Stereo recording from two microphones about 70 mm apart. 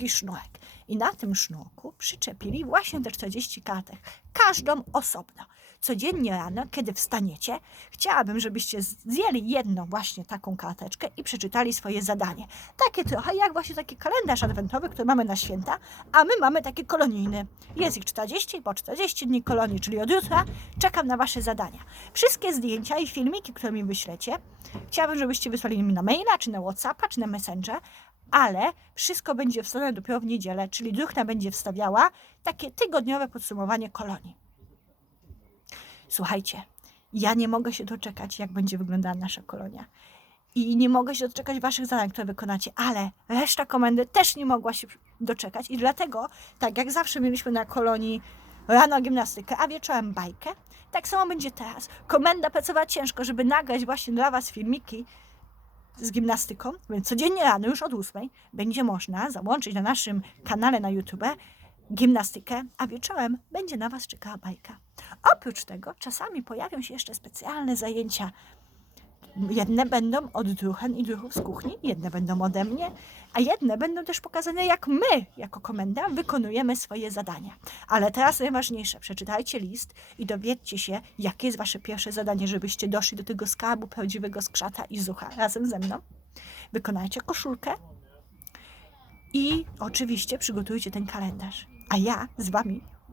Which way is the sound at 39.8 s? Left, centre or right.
Right.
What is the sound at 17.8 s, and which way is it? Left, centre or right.
A woman's voice, right.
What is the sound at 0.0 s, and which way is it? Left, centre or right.
A woman's voice, right.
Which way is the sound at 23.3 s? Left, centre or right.
Right.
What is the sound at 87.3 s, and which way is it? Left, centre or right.
Speech, right.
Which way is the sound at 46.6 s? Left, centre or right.
Right.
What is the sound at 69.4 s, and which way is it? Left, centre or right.
Speech, right.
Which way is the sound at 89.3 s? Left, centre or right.
Right.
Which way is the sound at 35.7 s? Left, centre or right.
Right.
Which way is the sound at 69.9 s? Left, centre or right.
Right.